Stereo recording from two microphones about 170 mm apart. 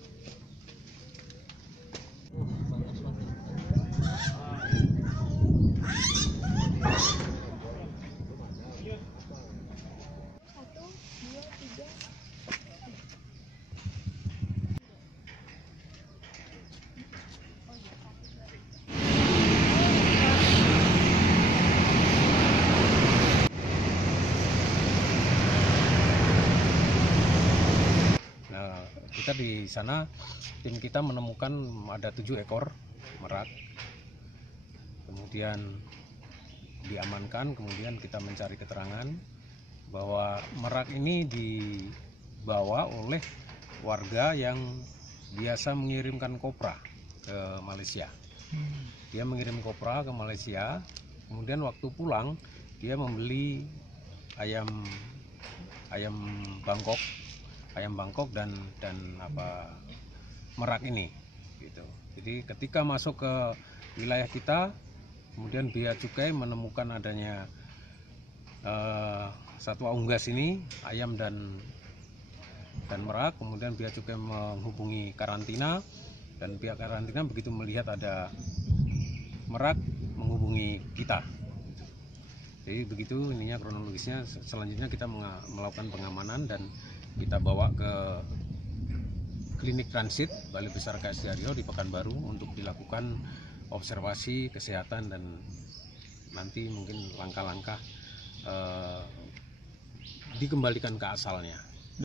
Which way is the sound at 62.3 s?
15° left (ahead or behind).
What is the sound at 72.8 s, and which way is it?
Speech, 20° left (ahead or behind).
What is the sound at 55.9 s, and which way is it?
Speech, 15° left (ahead or behind).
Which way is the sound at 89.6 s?
20° left (ahead or behind).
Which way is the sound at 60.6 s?
15° left (ahead or behind).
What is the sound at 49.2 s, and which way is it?
Speech, 20° left (ahead or behind).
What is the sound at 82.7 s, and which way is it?
Speech, 15° left (ahead or behind).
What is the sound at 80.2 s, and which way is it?
Speech, 15° left (ahead or behind).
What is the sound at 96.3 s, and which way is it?
Speech, 20° left (ahead or behind).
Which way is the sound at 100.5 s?
25° left (ahead or behind).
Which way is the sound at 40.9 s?
15° left (ahead or behind).